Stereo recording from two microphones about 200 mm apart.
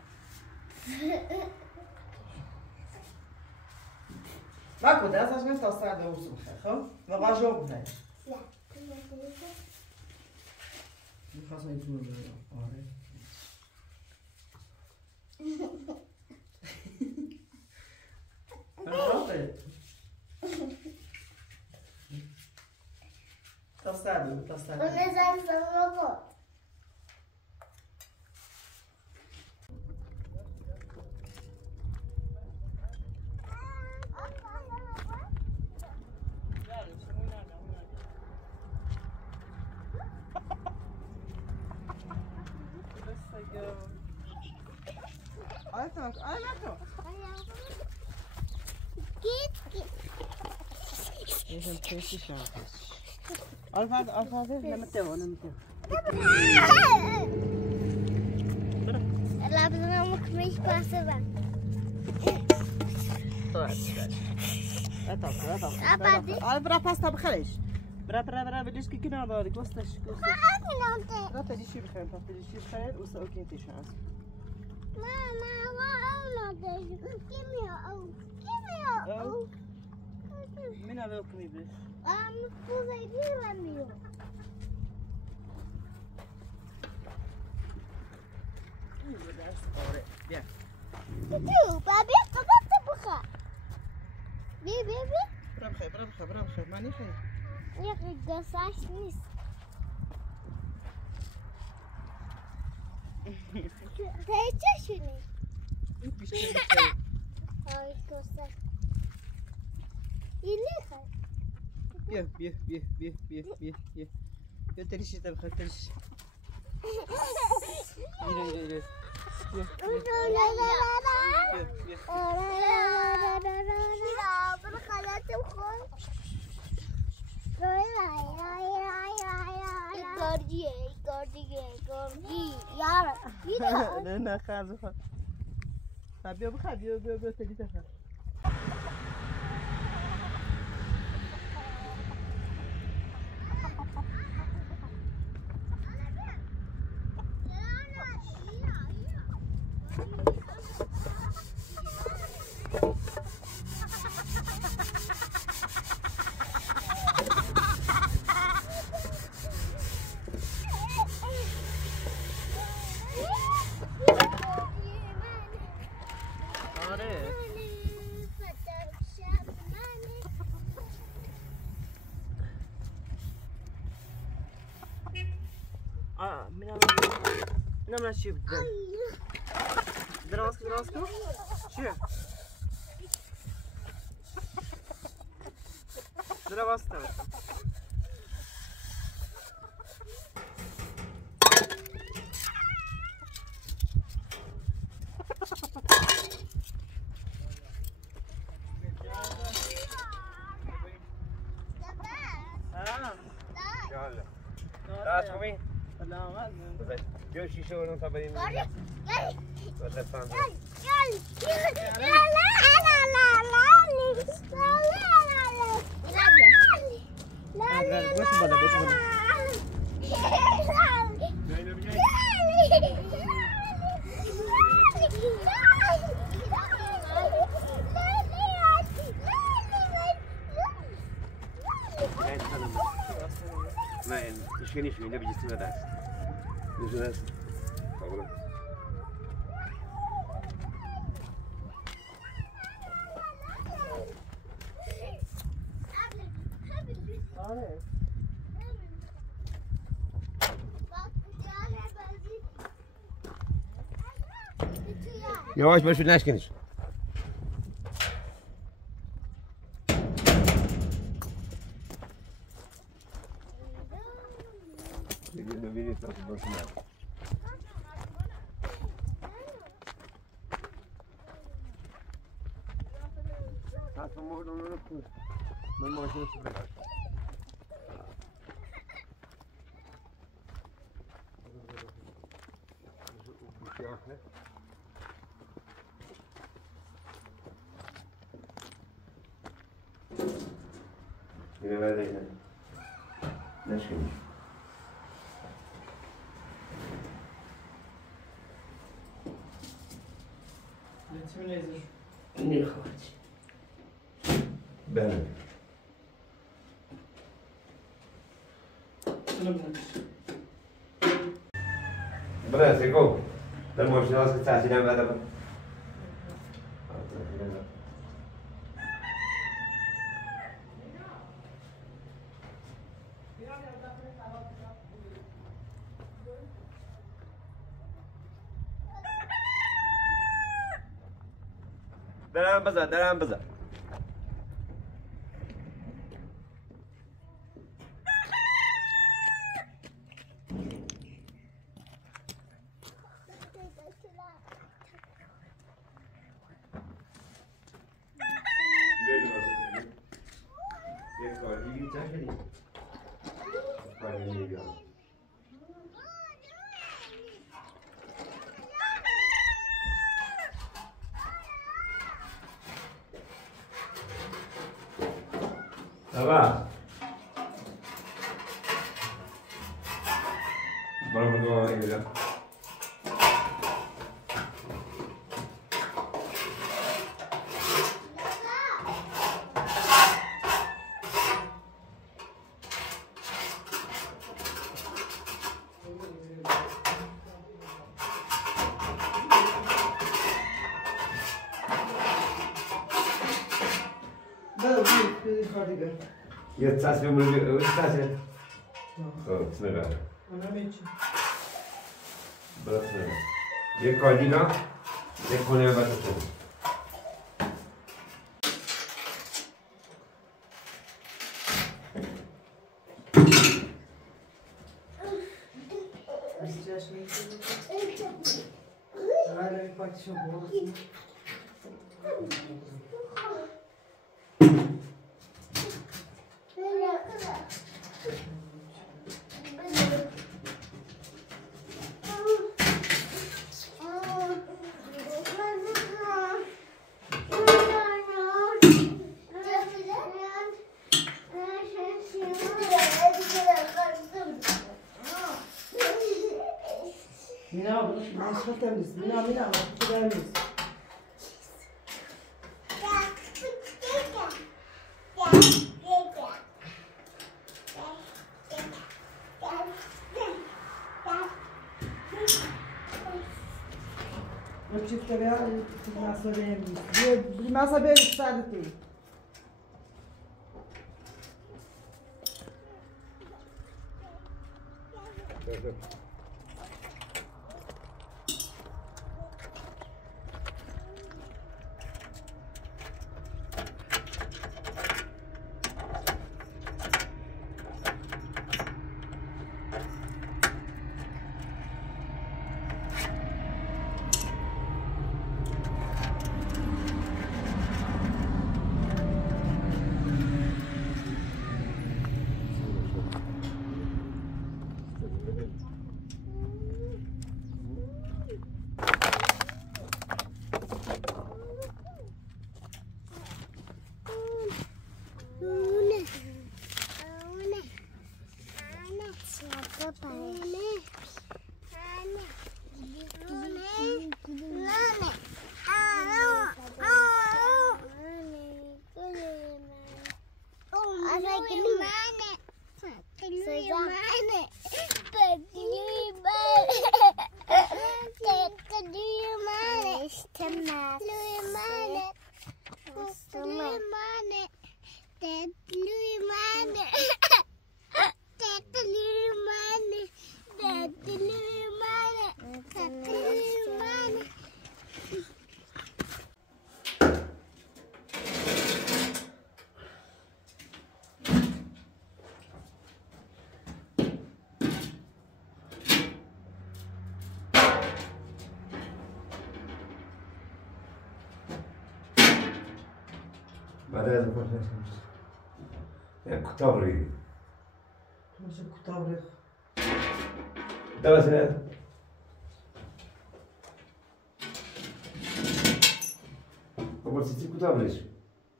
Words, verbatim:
Marco, teraz weźmy tosta do usług, no waży obwę. Ja, to ma to. Muszę sobie tu ory. Roboty. Tostaду, tostadu. One zaraz za robot. Ale to, ale na to. Jestem przecież. Alfa, alfa, nie ma tego, nie ma tego. Laten we nou een beetje passen. Let op, let op. Albra pasta بخليش. برا برا برا بديش كي كنا داري قصتش قصتش. لا تدي شيء بخير، تدي شيء بخير وسأوكين تشانس. ماما ما أنا ده كم يا أو كم يا أو. مين هذا كم يبلش؟ أم فوزي راميو. Yeah. Tuh, babi, apa tu buka? Bi, bi, bi. Berapa, berapa, berapa, mana sih? Ya, kita sahnis. Tecah sini. Oh, itu sah. Ini kan? Ya, ya, ya, ya, ya, ya, ya. Ya tadi sih tak berkata tadi. Ini, ini, ini. Yeah, А, mina mina mina çi bde. Drasko, drasko. Çi? Дрова ставить. Taas kami. Salamat. Yung sisiyo nung sabayin mo. Gari! Gari! Gari! Gari! Bos bala, bos bala. Nein, ich will nicht spielen, da bin ich zu das. Nicht so das. Sauber. Yavaş boş bir geniş. Yine ver de yine. Ne şeymiş? Let's me laser. Ne kadar? Ben. Bener sih kok. Dan mau jelas kecacin yang ada apa? Dalam bazar, dalam bazar. Apa? Baru berdua ini dah. Ya tas bir böyle tas ya. Oh, bismillah. Ana meçi. Bırak. Ye koydina. Ye konuya bakın. Hala bir parça bu. Mina, bunu temiz. Mina, Mina, bu temiz. O çifte veya masa beğenmiş. Bir masa beğenmiş sadece. Evet. Badaj zapraszam. Jak kutawry. Może kutawry. Dawaj się. Popatrzcie, kutawryś.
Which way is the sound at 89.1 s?
60° left (ahead or behind).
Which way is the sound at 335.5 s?
40° right (ahead or behind).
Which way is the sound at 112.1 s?
50° left (ahead or behind).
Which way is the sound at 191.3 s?
10° left (ahead or behind).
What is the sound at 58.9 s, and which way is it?
Vehicle, 40° left (ahead or behind).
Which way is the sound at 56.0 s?
5° left (ahead or behind).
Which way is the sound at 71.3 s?
10° left (ahead or behind).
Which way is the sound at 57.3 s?
50° right (ahead or behind).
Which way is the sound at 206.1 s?
15° left (ahead or behind).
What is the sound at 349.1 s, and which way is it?
Music, 65° left (ahead or behind).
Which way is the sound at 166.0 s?
10° left (ahead or behind).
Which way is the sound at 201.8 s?
Centre (ahead or behind).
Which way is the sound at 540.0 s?
35° right (ahead or behind).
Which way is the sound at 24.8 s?
55° right (ahead or behind).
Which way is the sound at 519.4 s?
5° right (ahead or behind).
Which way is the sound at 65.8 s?
45° left (ahead or behind).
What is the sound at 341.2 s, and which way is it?
Keys jangling, 35° right (ahead or behind).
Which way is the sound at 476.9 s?
35° right (ahead or behind).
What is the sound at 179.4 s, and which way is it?
Pigeon, 15° left (ahead or behind).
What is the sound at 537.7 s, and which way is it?
Child singing, 20° left (ahead or behind).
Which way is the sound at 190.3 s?
40° right (ahead or behind).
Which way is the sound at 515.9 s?
40° left (ahead or behind).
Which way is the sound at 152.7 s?
10° left (ahead or behind).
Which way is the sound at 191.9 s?
40° right (ahead or behind).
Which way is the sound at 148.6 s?
55° right (ahead or behind).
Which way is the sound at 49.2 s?
25° left (ahead or behind).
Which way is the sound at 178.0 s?
5° right (ahead or behind).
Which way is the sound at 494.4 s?
40° right (ahead or behind).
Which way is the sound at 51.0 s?
30° left (ahead or behind).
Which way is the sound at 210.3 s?
5° right (ahead or behind).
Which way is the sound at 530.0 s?
55° left (ahead or behind).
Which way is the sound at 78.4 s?
5° right (ahead or behind).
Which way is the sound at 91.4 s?
35° right (ahead or behind).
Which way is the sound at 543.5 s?
45° left (ahead or behind).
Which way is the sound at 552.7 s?
70° left (ahead or behind).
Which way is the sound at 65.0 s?
10° left (ahead or behind).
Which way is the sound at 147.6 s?
55° right (ahead or behind).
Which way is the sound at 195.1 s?
30° left (ahead or behind).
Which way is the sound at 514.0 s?
15° left (ahead or behind).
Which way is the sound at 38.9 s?
5° left (ahead or behind).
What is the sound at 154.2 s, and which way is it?
Sawing, 60° left (ahead or behind).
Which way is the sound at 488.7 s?
55° right (ahead or behind).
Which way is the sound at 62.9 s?
15° right (ahead or behind).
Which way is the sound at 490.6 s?
50° right (ahead or behind).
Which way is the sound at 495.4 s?
15° right (ahead or behind).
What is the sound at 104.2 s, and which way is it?
A child's voice, 35° right (ahead or behind).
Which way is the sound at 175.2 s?
40° right (ahead or behind).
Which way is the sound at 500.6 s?
75° left (ahead or behind).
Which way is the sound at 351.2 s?
60° left (ahead or behind).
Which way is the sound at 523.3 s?
65° left (ahead or behind).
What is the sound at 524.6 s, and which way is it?
Children playing, 70° left (ahead or behind).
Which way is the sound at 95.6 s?
65° left (ahead or behind).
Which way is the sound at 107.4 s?
50° left (ahead or behind).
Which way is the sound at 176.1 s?
Centre (ahead or behind).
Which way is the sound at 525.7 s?
70° left (ahead or behind).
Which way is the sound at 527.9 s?
40° left (ahead or behind).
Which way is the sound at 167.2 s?
50° right (ahead or behind).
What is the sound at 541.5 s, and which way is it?
Child singing, 15° left (ahead or behind).